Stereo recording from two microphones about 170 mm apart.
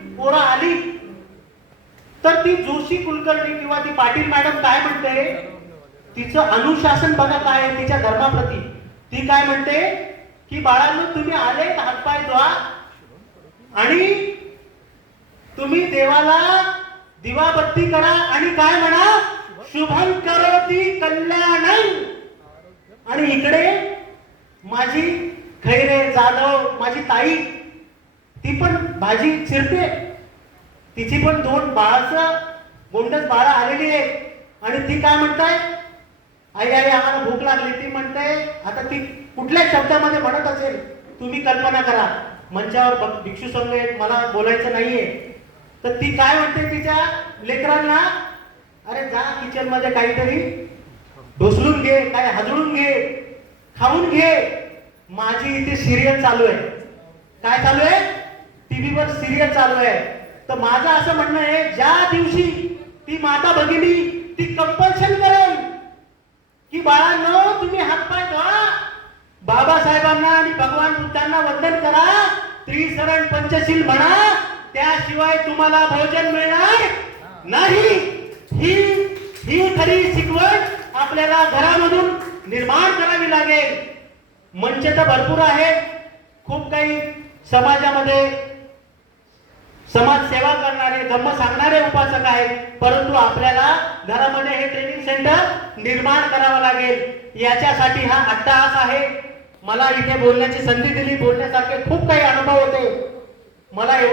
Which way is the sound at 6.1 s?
45° right (ahead or behind).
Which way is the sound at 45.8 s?
50° right (ahead or behind).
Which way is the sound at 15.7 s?
50° right (ahead or behind).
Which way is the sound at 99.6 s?
30° right (ahead or behind).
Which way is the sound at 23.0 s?
50° right (ahead or behind).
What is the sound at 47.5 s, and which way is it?
A man's voice, 50° right (ahead or behind).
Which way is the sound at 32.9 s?
50° right (ahead or behind).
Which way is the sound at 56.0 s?
50° right (ahead or behind).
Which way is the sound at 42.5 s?
55° right (ahead or behind).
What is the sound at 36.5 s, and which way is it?
A man's voice, 55° right (ahead or behind).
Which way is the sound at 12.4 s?
45° right (ahead or behind).